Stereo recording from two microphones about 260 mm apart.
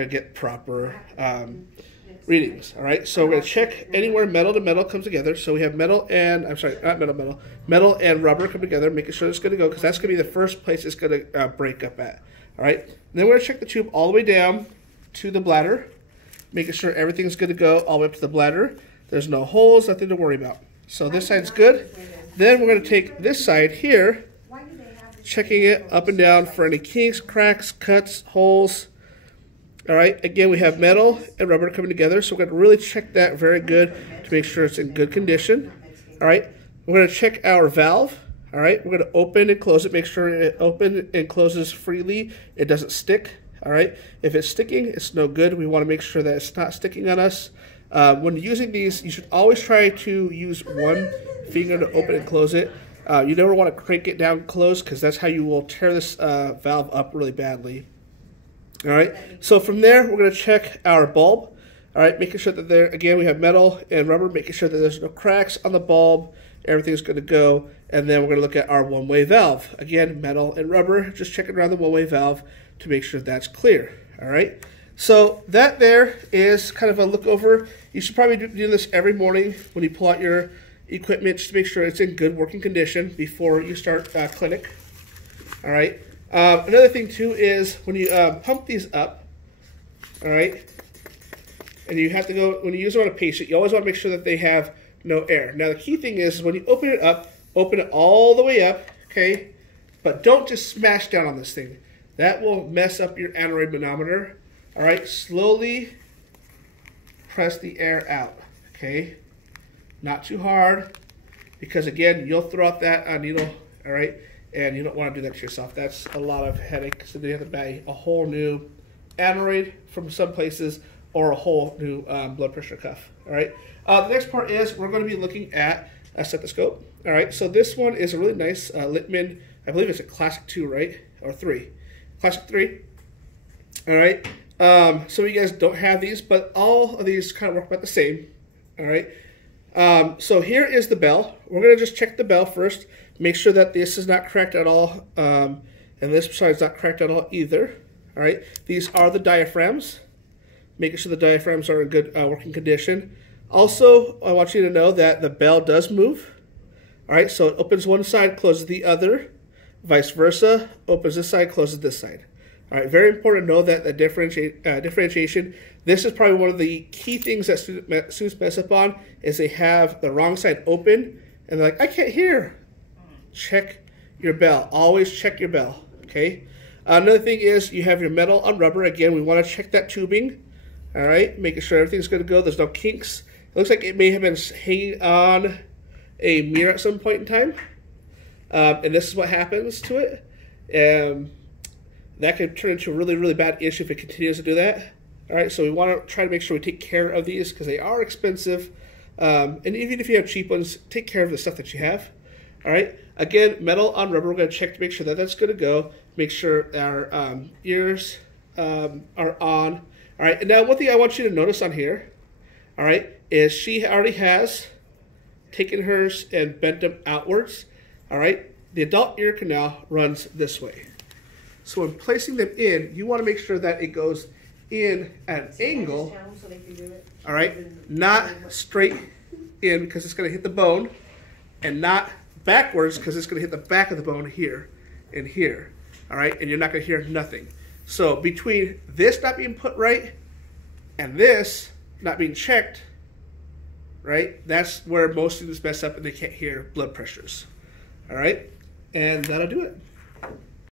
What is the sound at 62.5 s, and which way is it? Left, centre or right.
Speech, right.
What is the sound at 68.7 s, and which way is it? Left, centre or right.
A man's voice, right.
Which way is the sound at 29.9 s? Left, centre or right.
Right.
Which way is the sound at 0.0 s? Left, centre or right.
Right.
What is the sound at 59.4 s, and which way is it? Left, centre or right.
Speech, right.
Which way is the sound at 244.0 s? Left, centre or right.
Centre.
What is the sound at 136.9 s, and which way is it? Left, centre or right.
Speech, right.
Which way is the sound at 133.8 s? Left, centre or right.
Right.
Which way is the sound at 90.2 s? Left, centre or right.
Right.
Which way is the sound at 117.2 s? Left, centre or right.
Right.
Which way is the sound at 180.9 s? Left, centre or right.
Right.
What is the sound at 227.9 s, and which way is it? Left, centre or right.
Speech, centre.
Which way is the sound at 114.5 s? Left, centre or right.
Right.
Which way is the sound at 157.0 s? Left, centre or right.
Right.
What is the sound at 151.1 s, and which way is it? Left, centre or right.
A man's voice, right.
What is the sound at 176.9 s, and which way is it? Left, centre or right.
Speech, right.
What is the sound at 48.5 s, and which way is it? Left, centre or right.
Speech, right.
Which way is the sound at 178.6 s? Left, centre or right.
Right.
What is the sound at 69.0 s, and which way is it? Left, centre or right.
Speech, right.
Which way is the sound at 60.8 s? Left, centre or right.
Right.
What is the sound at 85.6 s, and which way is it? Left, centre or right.
Speech, right.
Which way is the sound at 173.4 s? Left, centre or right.
Right.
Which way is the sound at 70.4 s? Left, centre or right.
Right.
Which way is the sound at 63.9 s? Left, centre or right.
Right.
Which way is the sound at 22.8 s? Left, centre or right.
Right.